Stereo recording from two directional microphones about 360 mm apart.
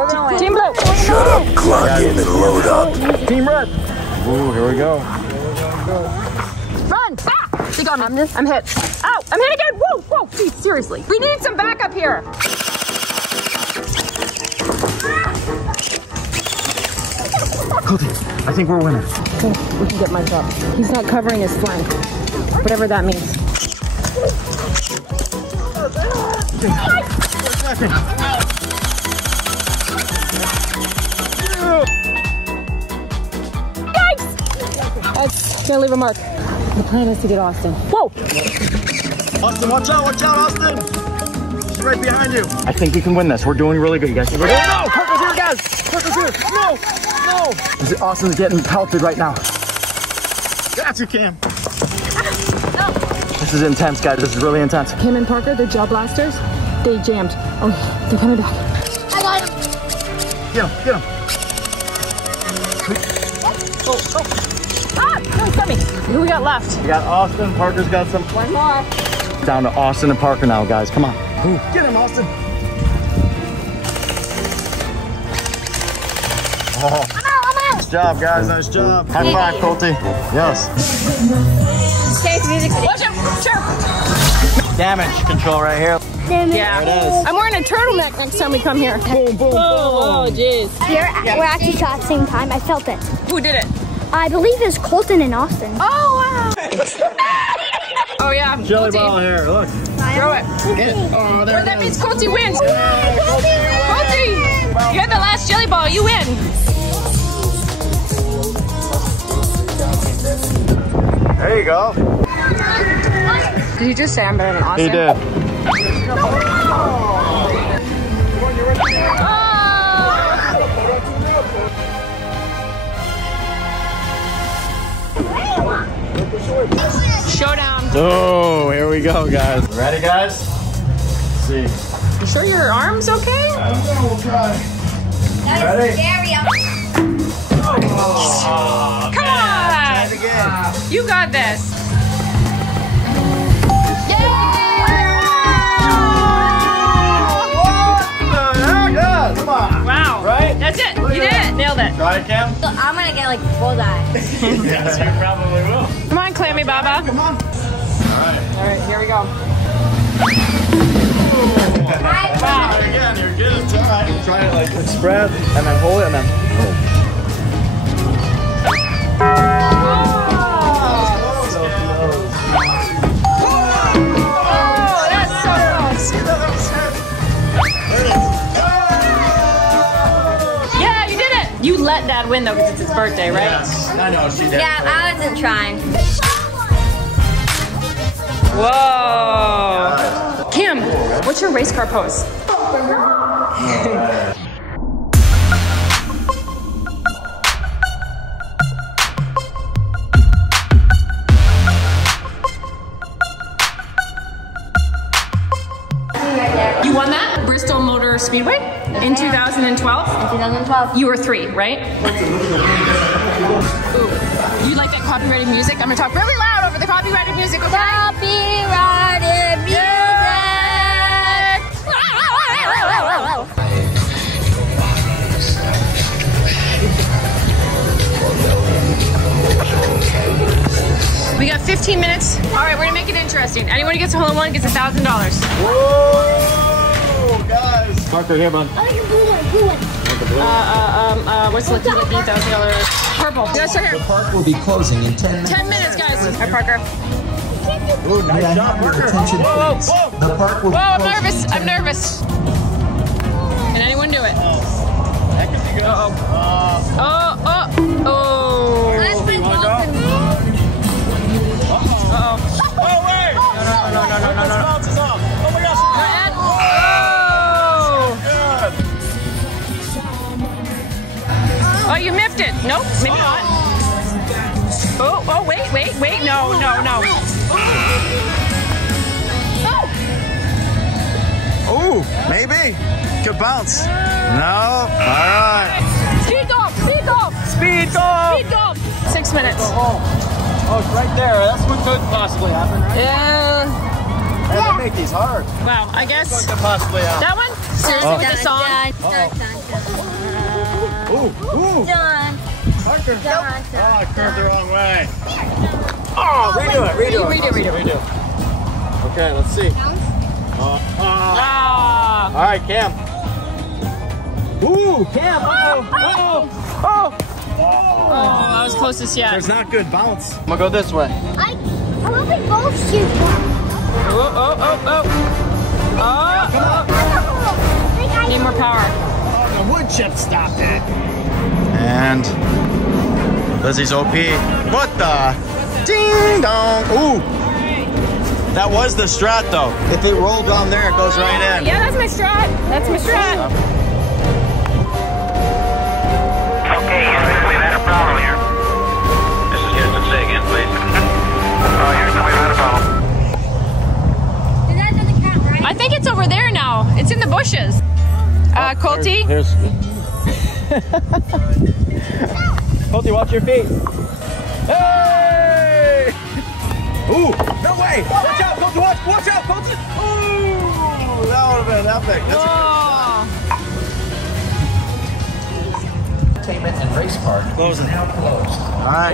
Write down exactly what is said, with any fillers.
Team Blue. Shut up, clock in and load up. Team Red. Ooh, here we go. Run! Ah! She got me. I'm, just, I'm hit. Ow! I'm hit again! Whoa! Whoa! Geez, seriously. We need some backup here. Colty, I think we're winning. Okay, we can get Mike up. He's not covering his flank. Whatever that means. It's gonna leave a mark. The plan is to get Austin. Whoa! Austin, watch out, watch out, Austin! She's right behind you. I think we can win this. We're doing really good, you guys. We're doing... No! Purple's here, guys! Purple's here! No! No! Austin's getting pelted right now. Got you, Cam. No. This is intense, guys. This is really intense. Cam and Parker, the gel blasters, they jammed. Oh, they're coming back. I got him. Get him, get him. Oh, oh. Ah, no, he's got me. Who we got left? We got Austin. Parker's got some. One more. Down to Austin and Parker now, guys. Come on. Ooh. Get him, Austin. Oh. I'm out, I'm out. Nice job, guys. Nice job. High five, Colty. Yes. Okay, music. Watch out. Sure. Damage control right here. Damage. Yeah, there it is. I'm wearing a turtleneck next time we come here. Boom, boom, boom. Oh, jeez. Here, yeah. We're actually shot at the same time. I felt it. Who did it? I believe it's Colton and Austin. Oh, wow. Oh, yeah. Jelly Colty. Ball here, look. Throw it. Get, oh, there well, that means Colty wins. Yeah, Colty wins. Colty, you had the last jelly ball. You win. There you go. Did you just say I'm better than Austin? He did. Oh. Showdown. Oh, here we go, guys. Ready, guys? Let's see. You sure your arm's okay? I don't know. We'll try. That is scary. Oh. Come on. Try it again. You got this. Yeah! What the heck? Yeah, come on. Wow. Right? That's it. Look you did it. Nailed it. Try it, Cam. So I'm going to get like full die. Yes, you probably will. Come on, Clammy Baba. Come on. All right. All right, here we go. Right. Wow. Again, you're good. Try it. Try it like this. Spread, and then hold it, and then hold. Oh. So close. Oh, that's so close. There it is. Yeah, you did it. You let Dad win, though, because it's his birthday, right? Yes. I know, she did. Yeah, I wasn't trying. Whoa. Cam, what's your race car pose? You won that Bristol Motor Speedway in two thousand twelve? In two thousand twelve. You were three, right? Ooh. You like that copyrighted music? I'm gonna talk really loud over the copyrighted music, okay? Copyrighted music! We got fifteen minutes. All right, we're gonna make it interesting. Anyone who gets a hole in one gets a thousand dollars. Whoa, guys! Marker here, bud. Oh, you blue one, blue one. Uh, uh, um, uh, what's the lucky lucky thousand dollars? Purple. Yes, right here. The park will be closing in ten minutes. Ten minutes, guys. All right, Parker. Ooh, nice yeah, job, Parker. Attention, whoa, whoa, whoa. The park will whoa, I'm nervous. I'm nervous. Can anyone do it? Oh. That could be good. Uh oh. Uh, oh, oh, oh. Let's bring you wanna go? Uh-oh. Oh, wait! No, no, no, no, no, no, no. Bounces off. Oh my gosh. Oh! Good. Oh, you miffed it. Nope, maybe not. Oh, oh, wait, wait, wait. No, no, no. Oh! Ooh, maybe. Good bounce. No. All right. Speed golf, speed golf. Speed golf. Speed golf. Six minutes. Oh, it's right there. That's what could possibly happen, right? Yeah. Hey, yeah. They make these hard. Wow, I guess. What could possibly happen? That one? Seriously, oh. with the song? Uh, ooh, ooh. John. Parker. John. Oh, I curved the wrong way. Oh, redo it, redo it. Redo, redo, redo. Okay, let's see. Uh, uh. Ah. All right, Cam. Ooh, Cam. Oh, oh, oh. Oh, that was closest yet. There's not good bounce. I'm gonna go this way. I, I love it both shoot. Oh, oh, oh, oh. Oh, oh. Need more power. Oh, the wood chip stopped it. And Lizzie's O P. What the? Ding dong. Ooh. That was the strat though. If it rolled down there, it goes right in. Yeah, that's my strat. That's my strat. Okay, we've had a problem here. This is Houston. Say again, please. Oh, Houston, we've had a problem. That doesn't count, right? I think it's over there now. It's in the bushes. Uh, Colty? Here's, here's... Colty, watch your feet. Hey! Ooh, no way! Watch out, Colty, watch, watch out, Colty! Ooh, that would have been epic. That's Whoa. A good entertainment and race park closing. Now closed. All right.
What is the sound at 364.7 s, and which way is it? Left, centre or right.
Speech, centre.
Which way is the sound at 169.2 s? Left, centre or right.
Centre.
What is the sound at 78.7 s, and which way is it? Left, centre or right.
Speech, centre.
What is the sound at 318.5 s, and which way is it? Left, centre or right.
Speech, centre.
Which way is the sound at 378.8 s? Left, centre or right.
Centre.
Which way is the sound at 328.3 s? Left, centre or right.
Centre.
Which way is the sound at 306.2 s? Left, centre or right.
Centre.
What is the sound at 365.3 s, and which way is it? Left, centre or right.
Music, left.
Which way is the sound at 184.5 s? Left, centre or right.
Centre.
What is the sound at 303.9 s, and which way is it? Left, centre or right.
Speech, right.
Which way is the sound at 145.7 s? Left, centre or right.
Centre.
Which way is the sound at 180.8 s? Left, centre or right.
Centre.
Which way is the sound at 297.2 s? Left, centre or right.
Centre.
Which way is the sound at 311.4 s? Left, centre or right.
Centre.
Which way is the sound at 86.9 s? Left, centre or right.
Centre.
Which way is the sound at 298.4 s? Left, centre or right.
Centre.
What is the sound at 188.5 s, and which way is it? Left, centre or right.
Speech, centre.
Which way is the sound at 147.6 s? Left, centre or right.
Centre.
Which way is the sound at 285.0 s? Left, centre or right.
Centre.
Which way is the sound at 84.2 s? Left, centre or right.
Centre.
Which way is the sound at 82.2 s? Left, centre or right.
Centre.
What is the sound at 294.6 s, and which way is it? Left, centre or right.
Music, centre.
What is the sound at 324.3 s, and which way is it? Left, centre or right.
Speech, centre.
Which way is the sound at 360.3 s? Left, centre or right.
Centre.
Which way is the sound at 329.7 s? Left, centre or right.
Centre.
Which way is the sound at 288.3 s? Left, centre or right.
Centre.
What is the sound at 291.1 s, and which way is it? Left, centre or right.
Speech, centre.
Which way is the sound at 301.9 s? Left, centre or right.
Centre.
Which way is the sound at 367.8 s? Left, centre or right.
Left.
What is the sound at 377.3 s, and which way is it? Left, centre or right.
Speech, centre.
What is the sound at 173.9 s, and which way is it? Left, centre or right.
Music, centre.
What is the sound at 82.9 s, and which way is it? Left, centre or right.
Speech, centre.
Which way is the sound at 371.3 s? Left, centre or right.
Left.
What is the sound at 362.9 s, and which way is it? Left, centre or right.
Speech, left.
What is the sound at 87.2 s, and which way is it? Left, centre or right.
Speech, centre.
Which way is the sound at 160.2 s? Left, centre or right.
Centre.